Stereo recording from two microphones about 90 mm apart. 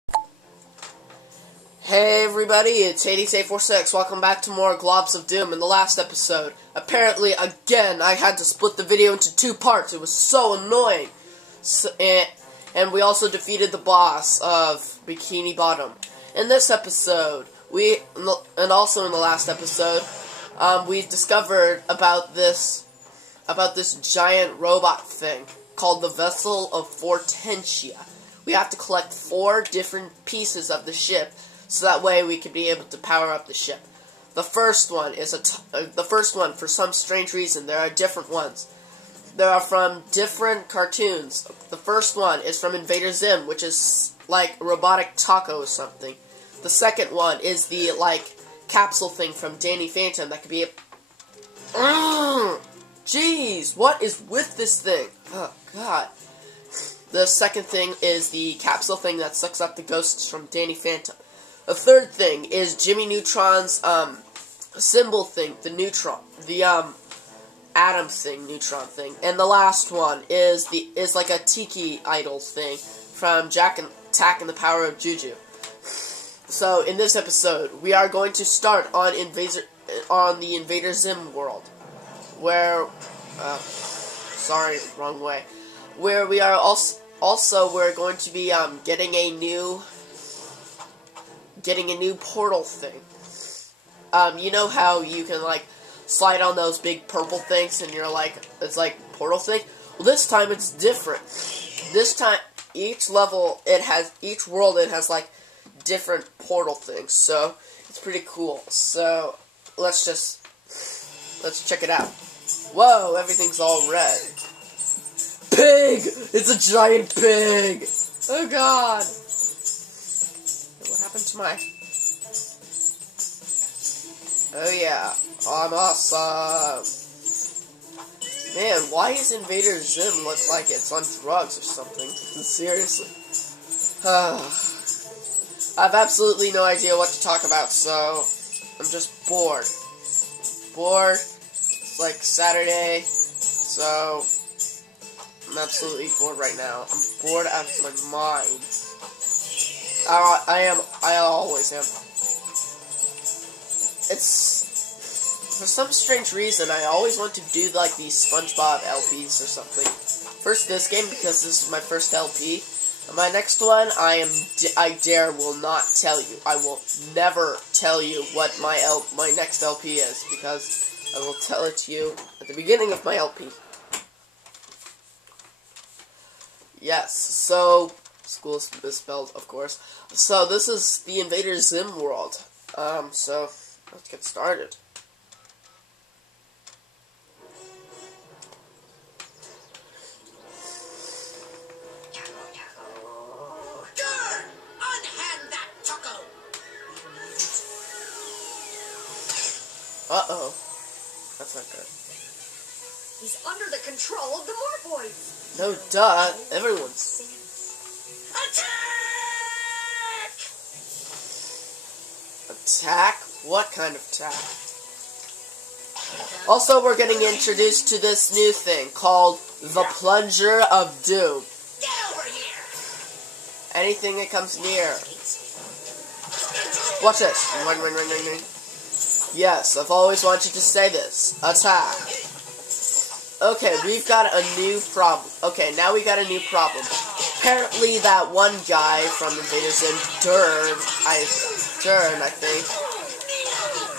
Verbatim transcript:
Hey everybody, it's Hades eight four six. Welcome back to more Globs of Doom. In the last episode, apparently, again, I had to split the video into two parts. It was so annoying. So, and, and we also defeated the boss of Bikini Bottom. In this episode, we, and also in the last episode, um, we discovered about this, about this giant robot thing called the Vessel of Fortentia. We have to collect four different pieces of the ship, so that way we can be able to power up the ship. The first one is a t uh, the first one, for some strange reason, there are different ones. They are from different cartoons. The first one is from Invader Zim, which is like a robotic taco or something. The second one is the like capsule thing from Danny Phantom that could be a. Mm, jeez, what is with this thing? Oh God. The second thing is the capsule thing that sucks up the ghosts from Danny Phantom. The third thing is Jimmy Neutron's um, symbol thing, the neutron, the um, atom thing, neutron thing, and the last one is the is like a tiki idol thing from Jack and Tack and the Power of Juju. So in this episode, we are going to start on Invader on the Invader Zim world, where, uh, sorry, wrong way, where we are also also we're going to be um getting a new. Getting a new portal thing. Um, you know how you can, like, slide on those big purple things and you're like, it's like, portal thing? Well, this time it's different. This time, each level, it has, each world, it has, like, different portal things. So, it's pretty cool. So, let's just, let's check it out. Whoa, everything's all red. Pig! It's a giant pig! Oh, God! What happened to my... Oh yeah, I'm awesome. Man, why does Invader Zim look like it's on drugs or something? Seriously. I have absolutely no idea what to talk about, so I'm just bored. Bored. It's like Saturday, so I'm absolutely bored right now. I'm bored out of my mind. I, I am, I always am. It's, for some strange reason, I always want to do, like, these SpongeBob L Ps or something. First this game, because this is my first L P. And my next one, I am, I dare will not tell you. I will never tell you what my L, my next L P is, because I will tell it to you at the beginning of my L P. Yes, so... School is misspelled, of course. So, this is the Invader Zim world. Um, so, let's get started. Grr! Unhand that taco! Uh-oh. That's not good. He's under the control of the Morphoids! No, duh. Everyone's... Attack! Attack? What kind of attack? Also, we're getting introduced to this new thing called the Plunger of Doom. Get over here! Anything that comes near. Watch this. Ring, ring, ring, ring, ring. Yes, I've always wanted to say this. Attack. Okay, we've got a new problem. Okay, now we got a new problem. Apparently, that one guy from Invader Zim, Dern, I, Dern, I think,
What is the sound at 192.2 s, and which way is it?
Whispering, 5° left (ahead or behind).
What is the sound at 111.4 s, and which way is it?
Speech, 30° right (ahead or behind).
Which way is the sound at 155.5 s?
30° right (ahead or behind).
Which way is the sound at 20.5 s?
30° right (ahead or behind).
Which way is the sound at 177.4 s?
30° right (ahead or behind).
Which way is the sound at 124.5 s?
35° right (ahead or behind).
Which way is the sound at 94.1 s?
30° right (ahead or behind).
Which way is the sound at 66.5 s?
30° right (ahead or behind).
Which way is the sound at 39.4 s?
30° right (ahead or behind).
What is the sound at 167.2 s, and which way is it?
Speech, 35° right (ahead or behind).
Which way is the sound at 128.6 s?
35° right (ahead or behind).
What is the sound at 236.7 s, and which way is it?
Music, 5° right (ahead or behind).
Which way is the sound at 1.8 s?
40° right (ahead or behind).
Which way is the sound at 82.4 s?
35° right (ahead or behind).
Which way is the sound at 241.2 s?
5° right (ahead or behind).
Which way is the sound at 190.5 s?
5° left (ahead or behind).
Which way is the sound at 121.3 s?
35° right (ahead or behind).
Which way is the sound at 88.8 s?
30° right (ahead or behind).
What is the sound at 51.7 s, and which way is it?
Speech, 35° right (ahead or behind).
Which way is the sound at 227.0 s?
30° right (ahead or behind).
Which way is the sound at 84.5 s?
30° right (ahead or behind).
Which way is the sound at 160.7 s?
30° right (ahead or behind).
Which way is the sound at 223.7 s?
30° right (ahead or behind).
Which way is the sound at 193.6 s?
Centre (ahead or behind).